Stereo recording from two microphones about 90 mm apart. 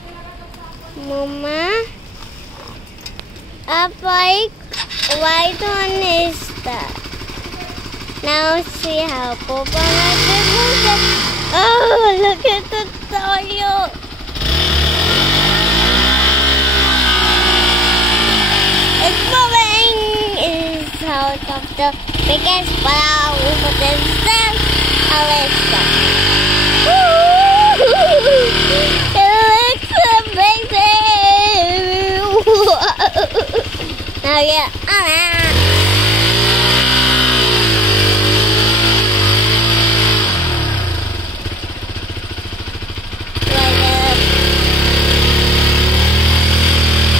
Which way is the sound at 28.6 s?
15° left (ahead or behind).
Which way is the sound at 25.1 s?
10° right (ahead or behind).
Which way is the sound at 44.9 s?
15° left (ahead or behind).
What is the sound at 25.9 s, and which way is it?
Music, centre (ahead or behind).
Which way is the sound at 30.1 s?
10° right (ahead or behind).